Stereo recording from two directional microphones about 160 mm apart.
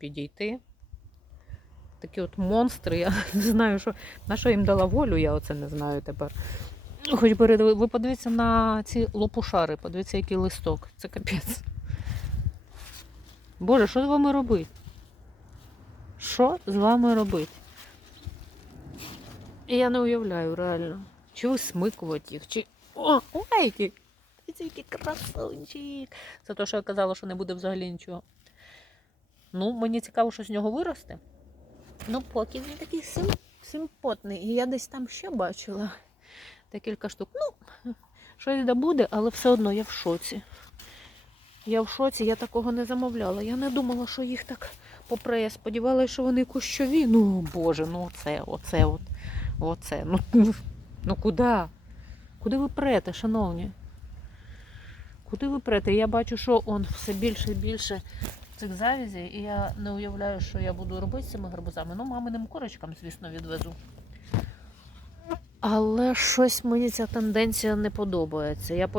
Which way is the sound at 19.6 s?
Centre (ahead or behind).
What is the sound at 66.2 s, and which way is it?
Speech, 20° right (ahead or behind).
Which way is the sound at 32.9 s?
20° right (ahead or behind).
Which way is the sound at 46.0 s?
Centre (ahead or behind).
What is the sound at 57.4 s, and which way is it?
A woman's voice, 25° left (ahead or behind).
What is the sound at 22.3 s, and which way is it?
Speech, 30° left (ahead or behind).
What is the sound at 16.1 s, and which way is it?
Speech, 15° right (ahead or behind).